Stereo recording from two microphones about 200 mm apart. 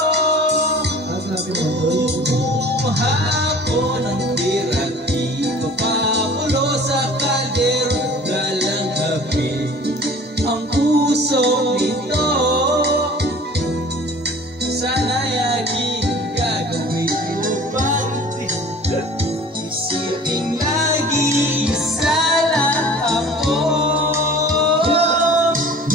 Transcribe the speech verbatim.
Hapon ang tira, di mapapulo sa kalder, dalang hapi ang puso nito. Sana'y aking gagawin upang isipin lagi isa lang ako.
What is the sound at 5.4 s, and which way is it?
Music, 55° right (ahead or behind).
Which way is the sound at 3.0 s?
55° right (ahead or behind).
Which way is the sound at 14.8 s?
55° right (ahead or behind).